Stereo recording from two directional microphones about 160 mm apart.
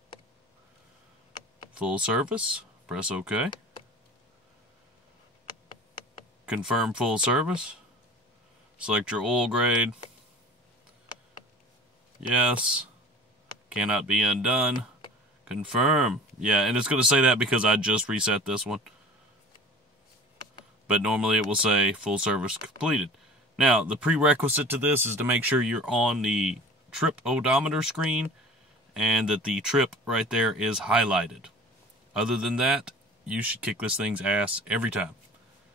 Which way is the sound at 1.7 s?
5° right (ahead or behind).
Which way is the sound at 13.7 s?
5° right (ahead or behind).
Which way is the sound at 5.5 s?
30° left (ahead or behind).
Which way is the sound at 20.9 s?
5° right (ahead or behind).